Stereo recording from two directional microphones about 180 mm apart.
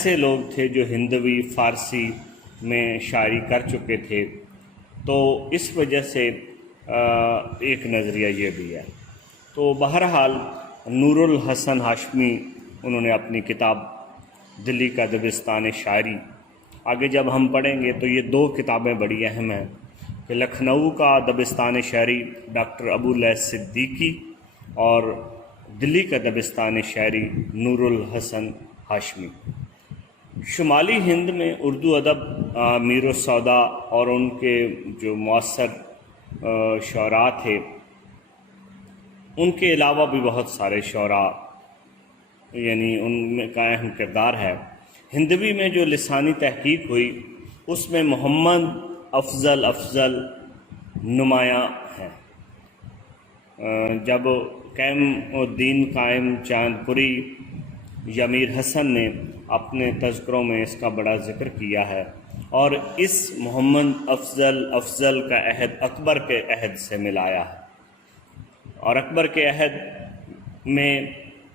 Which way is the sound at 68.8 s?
50° left (ahead or behind).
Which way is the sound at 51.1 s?
40° left (ahead or behind).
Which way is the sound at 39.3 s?
45° left (ahead or behind).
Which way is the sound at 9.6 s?
50° left (ahead or behind).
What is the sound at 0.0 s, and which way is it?
A man's voice, 45° left (ahead or behind).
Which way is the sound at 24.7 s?
45° left (ahead or behind).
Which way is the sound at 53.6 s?
45° left (ahead or behind).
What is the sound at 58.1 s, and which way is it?
A man's voice, 45° left (ahead or behind).